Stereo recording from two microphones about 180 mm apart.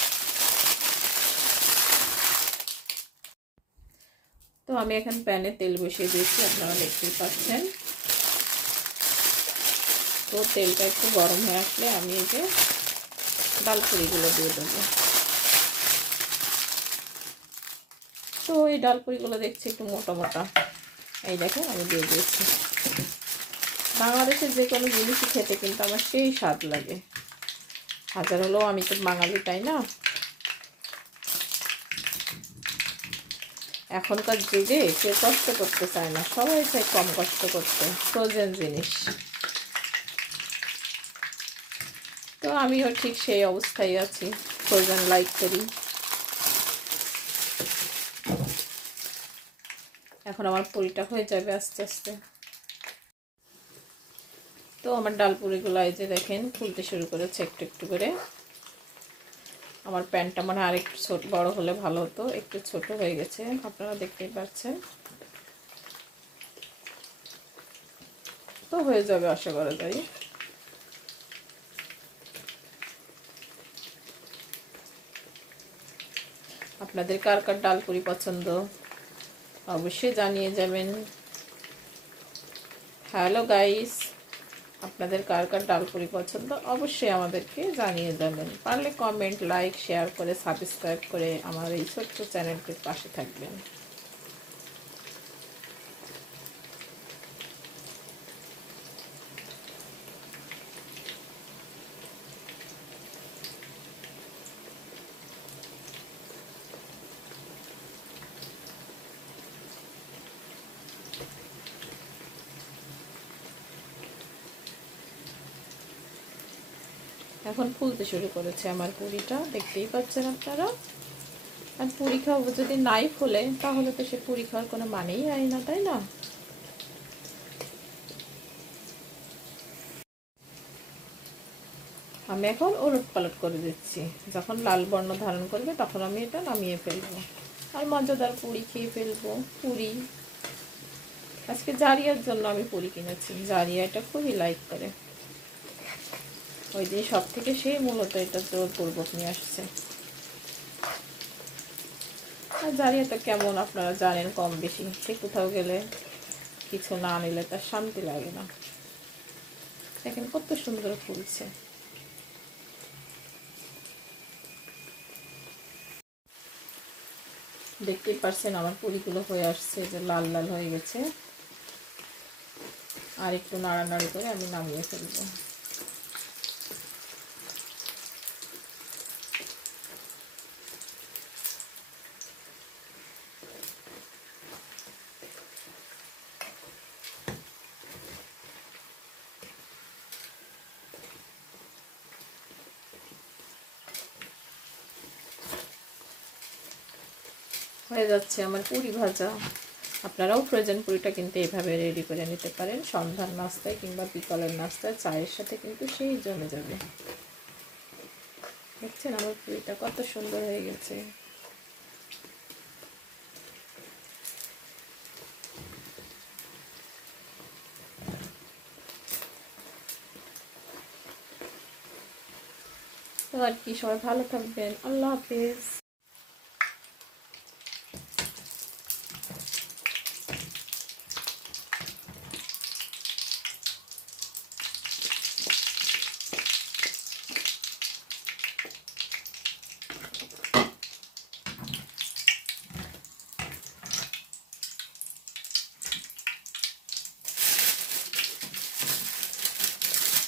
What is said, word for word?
তো আমি এখন প্যানে তেল বসিয়ে দিয়েছি, আপনারা দেখতেই পাচ্ছেন। তো তেলটা একটু গরম হয়ে আসলে আমি এই যে ডালপুরিগুলো দিয়ে দেবো। তো এই ডালপুরিগুলো দেখছি একটু মোটা মোটা, এই দেখেন আমি দিয়ে দিয়েছি। বাংলাদেশের যে কোনো জিনিসই খেতে কিন্তু আমার সেই স্বাদ লাগে, হাজার হলেও আমি তো বাঙালি, তাই না? এখনকার যুগে কেউ কষ্ট করতে চায় না, সবাই চায় কম কষ্ট করতে, ফ্রোজেন জিনিস। তো আমিও ঠিক সেই অবস্থায় আছি, ফ্রোজেন লাইক করি। এখন আমার পুরিটা হয়ে যাবে আস্তে আস্তে। তো আমার ডাল পুরিগুলো এই যে দেখেন ফুলতে শুরু করেছে একটু একটু করে। আমার প্যানটা মানে আর একটু ছোট বড় হলে ভালো হতো, একটু ছোট হয়ে গেছে, আপনারা দেখতেই পাচ্ছেন। তো হয়ে যাবে আশা করা যায়। আপনাদের কার কার ডাল পুরি পছন্দ অবশ্যই জানিয়ে যাবেন। হ্যালো গাইস, আপনাদের কার কার ডাল পুরি পছন্দ অবশ্যই আমাদেরকে জানিয়ে যাবেন। পারলে কমেন্ট, লাইক, শেয়ার করে সাবস্ক্রাইব করে আমার এই ছোট্ট চ্যানেলটির পাশে থাকবেন। এখন ফুলতে শুরু করেছে আমার পুরিটা, দেখতেই পাচ্ছেন আপনারা। আর পুরি খাওয়া যদি নাই ফুলে তাহলে তো সে পুরি খাওয়ার কোনো মানেই হয় না, তাই না? আমি এখন ওলট পালট করে দিচ্ছি, যখন লাল বর্ণ ধারণ করবে তখন আমি এটা নামিয়ে ফেলবো আর মজাদার পুরি খেয়ে ফেলবো। পুরি আজকে জারিয়ার জন্য আমি পুরি কিনেছি, জারিয়া এটা খুবই লাইক করে। ওই দিন সব থেকে সেই মূলত এটা জোরপূর্বক নিয়ে আসছে। আর জারিয়া তো কেমন আপনারা জানেন কম বেশি, সে কোথাও গেলে কিছু না নিলে তার শান্তি লাগে না। দেখেন কত সুন্দর ফুলছে। দেখতেই পাচ্ছেন আমার পুরিগুলো হয়ে আসছে, যে লাল লাল হয়ে গেছে। আর একটু নাড়ানাড়ি করে আমি নামিয়ে ফেলবো। হয়ে যাচ্ছে আমার পুরি ভাজা। আপনারাও ফ্রোজেন পুরিটা কিন্তু এইভাবে রেডি করে নিতে পারেন, সন্ধ্যার নাস্তায় কিংবা বিকালের নাস্তায় চায়ের সাথে কিন্তু সেই জমে যাবে। দেখছেন আমার পুরিটা কত সুন্দর হয়ে গেছে। তো আর কি, সবাই ভালো থাকবেন, আল্লাহ হাফেজ।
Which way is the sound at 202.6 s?
15° left (ahead or behind).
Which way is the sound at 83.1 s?
Centre (ahead or behind).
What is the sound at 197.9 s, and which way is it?
Speech, 10° left (ahead or behind).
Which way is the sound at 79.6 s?
5° left (ahead or behind).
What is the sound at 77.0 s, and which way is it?
A woman's voice, centre (ahead or behind).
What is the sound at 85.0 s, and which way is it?
A woman's voice, 5° left (ahead or behind).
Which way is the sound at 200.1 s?
5° right (ahead or behind).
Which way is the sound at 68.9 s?
5° left (ahead or behind).